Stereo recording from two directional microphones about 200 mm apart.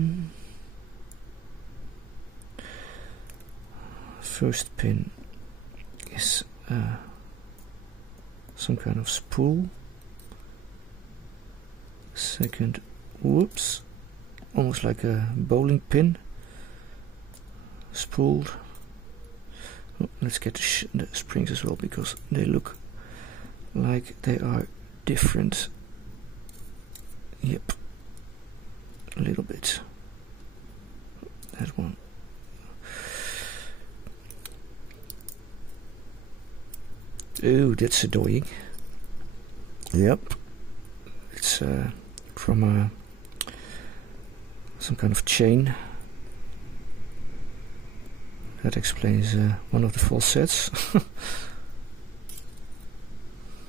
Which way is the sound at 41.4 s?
45° right (ahead or behind).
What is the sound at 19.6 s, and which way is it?
Speech, 45° right (ahead or behind).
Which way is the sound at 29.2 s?
45° right (ahead or behind).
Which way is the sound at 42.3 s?
50° right (ahead or behind).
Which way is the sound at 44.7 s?
50° right (ahead or behind).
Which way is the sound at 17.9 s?
45° right (ahead or behind).